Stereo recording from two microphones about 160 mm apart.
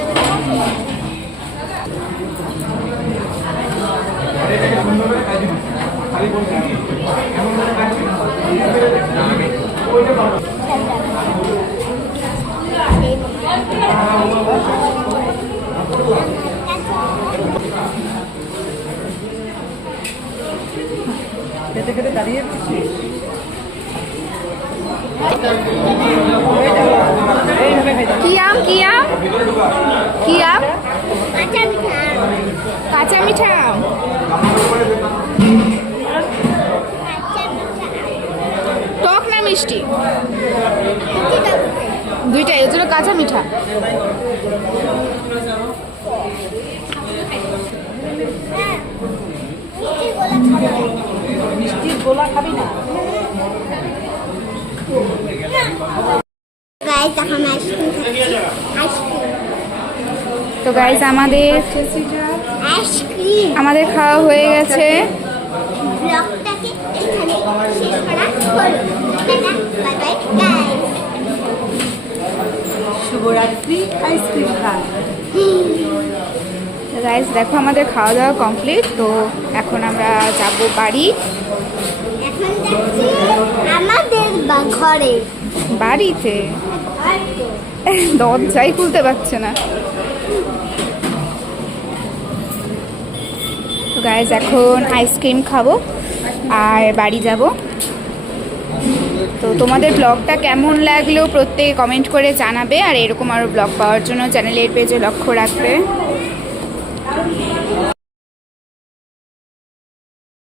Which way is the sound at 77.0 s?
5° right (ahead or behind).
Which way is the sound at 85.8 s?
5° left (ahead or behind).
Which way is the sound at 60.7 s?
5° right (ahead or behind).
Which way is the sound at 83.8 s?
10° left (ahead or behind).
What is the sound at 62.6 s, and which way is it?
A woman's voice, 5° right (ahead or behind).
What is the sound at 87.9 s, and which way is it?
A woman's voice, 10° left (ahead or behind).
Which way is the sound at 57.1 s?
25° left (ahead or behind).